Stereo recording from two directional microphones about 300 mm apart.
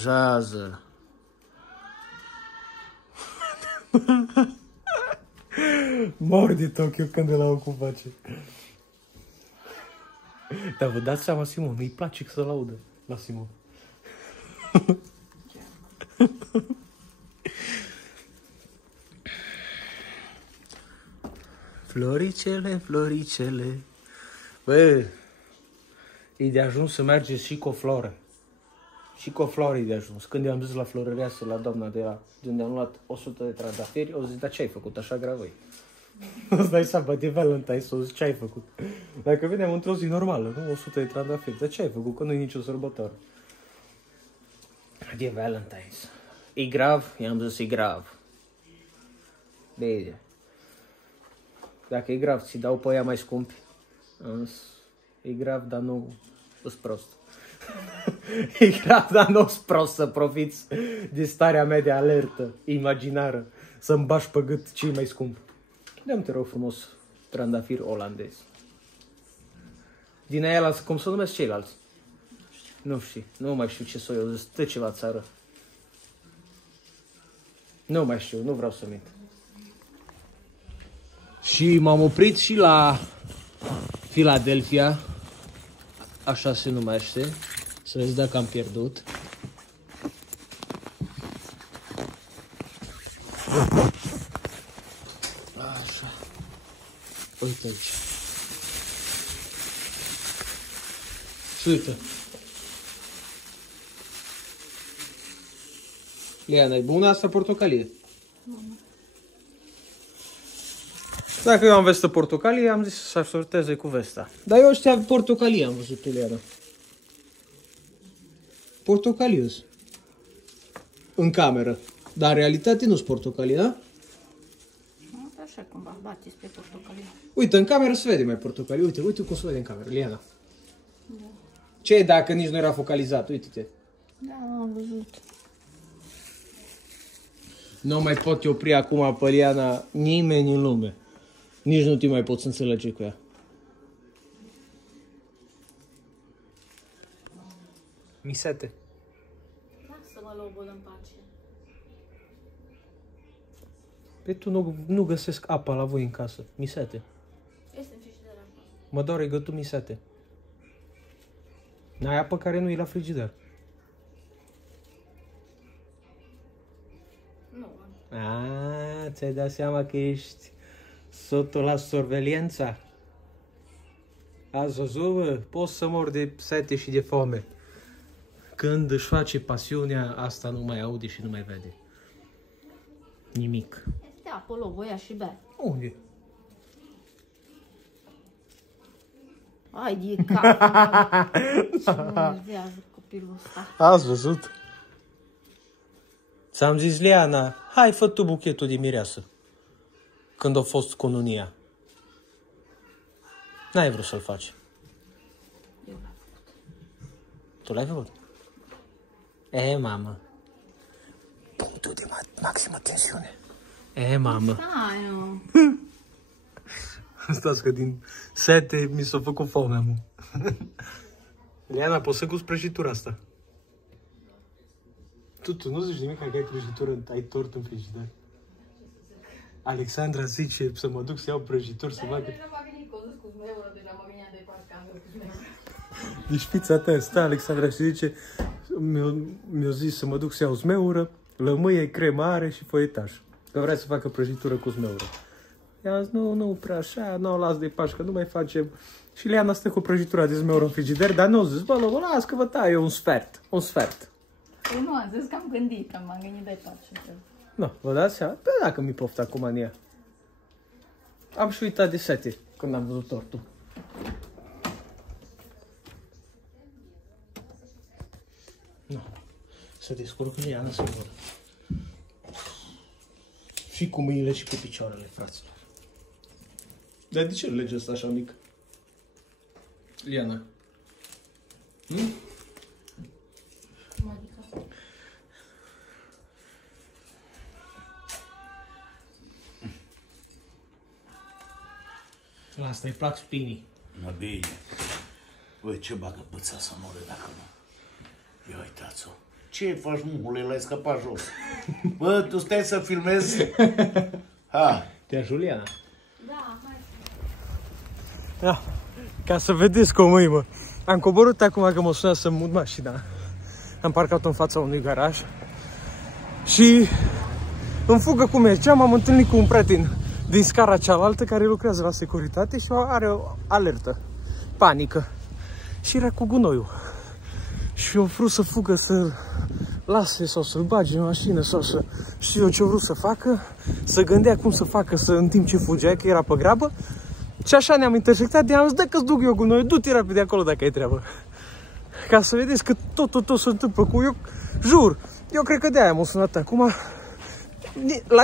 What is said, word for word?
Jaza. Mor de tot eu când îl aud cum face. Dar vă dați seama, Simon, nu-i place să-l audă la Simon. Floricele, floricele. Bă, e de ajuns să mergeți și cu o floră. Și cu o floare e de ajuns. Când eu am zis la florăreasă, la doamna de la, de unde am luat o sută de trandafiri, o zis, dar ce ai făcut așa gravăi? Îți dai seama de Valentine, să o zic, ce ai făcut? Dacă veneam într-o zi normală, nu? o sută de trandafiri, dar ce ai făcut? Că nu e nicio sărbătoare. De Valentine's. E grav? I-am zis, e grav. Bine. Dacă e grav, ți dau pe ea mai scumpi. Am zis, e grav, dar nu îs prost. E grav, dar nu îs prost să profiți de starea mea de alertă imaginară, să-mi bași pe gât ce mai scump. Dă-mi, te rog frumos, trandafir olandez. Din aia, cum să numesc ceilalți? Nu știu, nu mai știu ce soi, eu zis, tăce la țară. Nu mai știu, nu vreau să mint. Și m-am oprit și la Philadelphia, așa se numește, să vezi dacă am pierdut. Așa, uite aici. Și uite. Liana, e bună asta portocalie? Mm. Dacă eu am vestă portocalie, am zis să sorteze cu vesta. Dar eu ăștia portocalie am văzut pe Liana. Portocalius. În cameră. Dar în realitate nu-s portocalie, da? Așa cumva, bate spre portocalie. Uite, în cameră se vede mai portocalie. Uite, uite cum se vede în cameră, Liana. Da. Ce e dacă nici nu era focalizat? Uite-te. Da, am văzut. Nu mai pot opri acum pe Liana nimeni în lume. Nici nu te mai poți înțelege cu ea. Misete. Lasă-mă lobul în pace. Pe tu nu, nu găsesc apa la voi în casă. Misete. Este în frigider acolo. Mă doare gâtul, Misete. N-ai apă care nu e la frigider? Nu. A, ți-ai dat seama că ești sotul la surveliența? Azi văzut, poți să mor de sete și de foame. Când își face pasiunea, asta nu mai aude și nu mai vede. Nimic. Este apă, voia și bea. Unde? Ai, de capul. Ce mă nervează copilul ăsta. Ați văzut? Ți-am zis, Liana, hai, fă tu buchetul de mireasă. Când a fost cununia. N-ai vrut să-l faci. Eu l-am făcut. Tu l-ai făcut? E, mamă. Punctul de maximă tensiune. E, mamă. Stai, nu. Stați că din sete mi s-a făcut foamea, mă. Liana, poți să gusti prăjitura asta? Tu, tu nu zici nimic că ai prăjitură, ai tort în frigider. Alexandra zice să mă duc să iau prăjituri, să vadă. Deci fiți atent, stă Alexandra și zice, mi-a zis să mă duc să iau zmeură, lămâie, cremă are și foietaj. Că vrea să facă prăjitură cu zmeură. I-am zis, nu, nu, prea așa, nu o las de Paști, că nu mai facem. Și Liana stă cu prăjitura de zmeură în frigider, dar nu a zis, bă, lă, las că vă tai eu un sfert, un sfert. Eu nu am zis că am gândit, că m-am gândit de Paști. Nu, vă dați seama? Păi dacă mi-i poftă acum în ea. Am și uitat de sete când am văzut tortul. Nu. Să descurcă Liana să văd. Și cu mâinile și cu picioarele, fraților. Dar de ce lege asta așa mică? Liana. Hm? La asta îi plac spinii. Mă bine. Băi, ce bagă băța să moare dacă nu? Ia uitați-o. Ce faci, mule? L-ai scăpat jos. Bă, tu stai să filmezi? Ha! Te-a Juliana? Da, hai. Da, ca să vedeți cum e, mă. Am coborât acum că mă sună să mut mașina. Am parcat în fața unui garaj. Și în fugă cum mergeam, am întâlnit cu un prieten din scara cealaltă care lucrează la securitate și are o alertă, panică. Și era cu gunoiul. Și eu vrut să fugă, să lase sau să-l bage în mașină sau să știu eu ce vrut să facă, să gândea cum să facă să, în timp ce fugea, că era pe grabă. Și așa ne-am intersectat, de-am zis, dă că-ți duc eu gunoiul, du-te rapid de acolo dacă ai treabă. Ca să vedeți că tot, tot, tot se întâmplă cu eu, jur, eu cred că de-aia m-am sunat acum. La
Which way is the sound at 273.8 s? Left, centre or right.
Left.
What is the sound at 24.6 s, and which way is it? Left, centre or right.
A man's voice, centre.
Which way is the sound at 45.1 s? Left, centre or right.
Centre.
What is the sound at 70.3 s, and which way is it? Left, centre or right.
Speech, centre.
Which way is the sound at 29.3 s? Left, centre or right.
Centre.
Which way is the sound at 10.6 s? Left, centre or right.
Centre.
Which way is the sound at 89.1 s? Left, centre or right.
Centre.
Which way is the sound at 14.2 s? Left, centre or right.
Left.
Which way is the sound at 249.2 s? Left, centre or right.
Centre.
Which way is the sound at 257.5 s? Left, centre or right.
Centre.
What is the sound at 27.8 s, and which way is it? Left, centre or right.
A man's voice, centre.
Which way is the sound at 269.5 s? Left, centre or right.
Centre.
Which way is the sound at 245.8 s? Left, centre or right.
Centre.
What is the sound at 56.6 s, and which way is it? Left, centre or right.
Speech, centre.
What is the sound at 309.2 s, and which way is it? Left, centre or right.
Speech, centre.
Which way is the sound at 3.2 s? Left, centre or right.
Left.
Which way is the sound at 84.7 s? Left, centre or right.
Centre.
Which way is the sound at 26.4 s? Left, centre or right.
Left.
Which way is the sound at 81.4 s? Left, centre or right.
Centre.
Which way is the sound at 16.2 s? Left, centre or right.
Centre.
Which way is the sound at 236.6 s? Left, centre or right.
Centre.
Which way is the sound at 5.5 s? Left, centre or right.
Left.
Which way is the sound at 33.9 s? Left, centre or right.
Centre.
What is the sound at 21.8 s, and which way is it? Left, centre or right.
Speech, centre.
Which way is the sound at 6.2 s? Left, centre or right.
Centre.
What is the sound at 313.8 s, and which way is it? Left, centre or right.
Speech, centre.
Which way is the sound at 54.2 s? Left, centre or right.
Centre.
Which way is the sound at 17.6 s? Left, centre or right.
Left.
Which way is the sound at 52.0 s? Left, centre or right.
Centre.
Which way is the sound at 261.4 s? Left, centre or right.
Centre.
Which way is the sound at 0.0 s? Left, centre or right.
Centre.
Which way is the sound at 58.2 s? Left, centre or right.
Centre.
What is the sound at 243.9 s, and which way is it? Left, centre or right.
Speech, centre.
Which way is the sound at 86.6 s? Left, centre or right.
Centre.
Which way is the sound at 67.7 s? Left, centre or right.
Centre.